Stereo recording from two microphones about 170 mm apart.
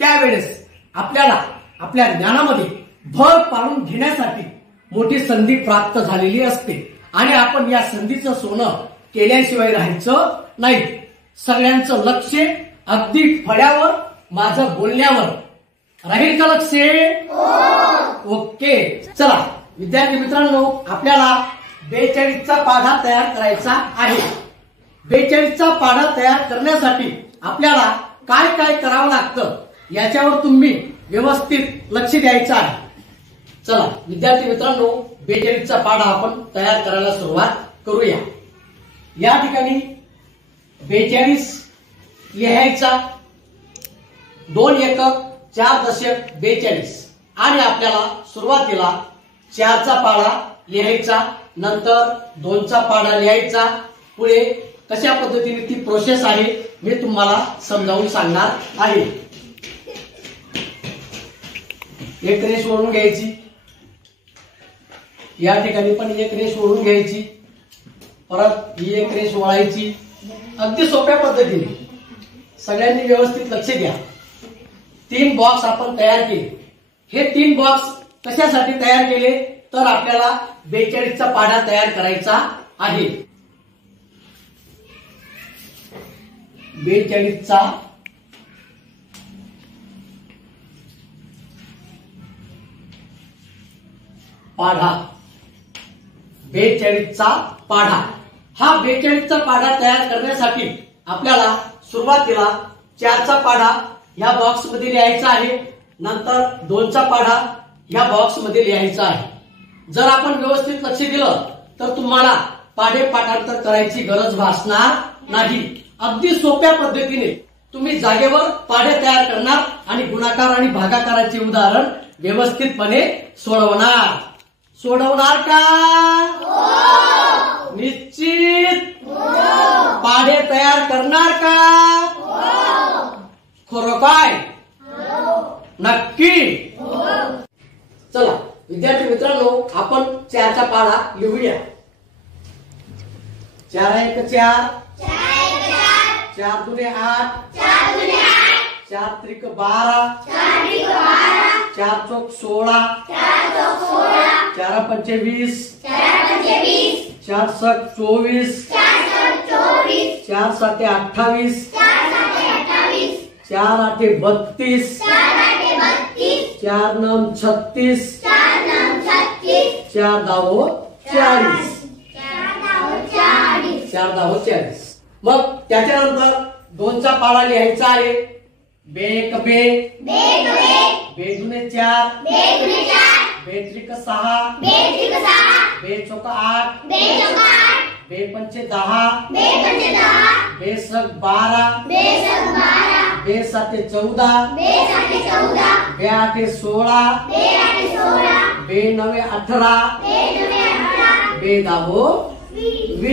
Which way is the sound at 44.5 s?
Centre (ahead or behind).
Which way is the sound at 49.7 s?
Centre (ahead or behind).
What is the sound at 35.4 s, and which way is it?
A woman's voice, centre (ahead or behind).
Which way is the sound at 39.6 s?
Centre (ahead or behind).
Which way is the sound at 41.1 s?
Centre (ahead or behind).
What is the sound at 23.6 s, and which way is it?
A woman's voice, 10° right (ahead or behind).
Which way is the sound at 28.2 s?
20° right (ahead or behind).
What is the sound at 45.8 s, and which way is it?
A man's voice, centre (ahead or behind).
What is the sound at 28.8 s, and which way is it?
A woman's voice, centre (ahead or behind).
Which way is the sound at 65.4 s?
Centre (ahead or behind).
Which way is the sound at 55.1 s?
Centre (ahead or behind).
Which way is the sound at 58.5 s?
Centre (ahead or behind).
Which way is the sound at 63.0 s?
Centre (ahead or behind).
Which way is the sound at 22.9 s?
20° right (ahead or behind).